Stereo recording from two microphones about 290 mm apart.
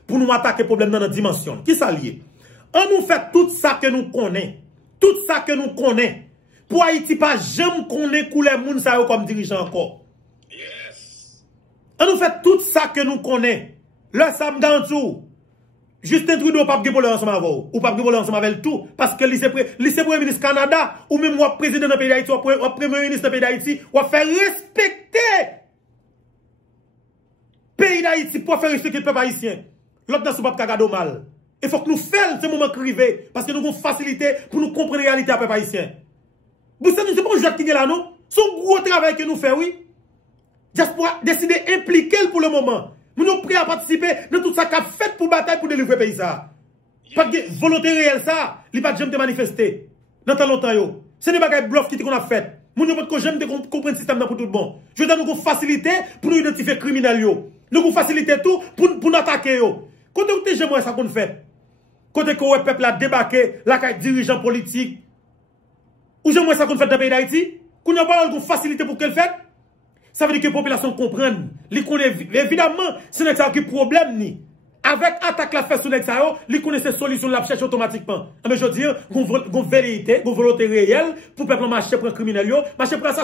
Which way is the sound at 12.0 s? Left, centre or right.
Centre.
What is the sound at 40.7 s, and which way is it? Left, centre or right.
Speech, centre.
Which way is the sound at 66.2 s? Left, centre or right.
Centre.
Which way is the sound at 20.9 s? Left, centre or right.
Centre.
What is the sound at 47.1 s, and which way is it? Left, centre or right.
Speech, centre.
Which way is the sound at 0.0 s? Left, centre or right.
Centre.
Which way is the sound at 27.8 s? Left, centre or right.
Centre.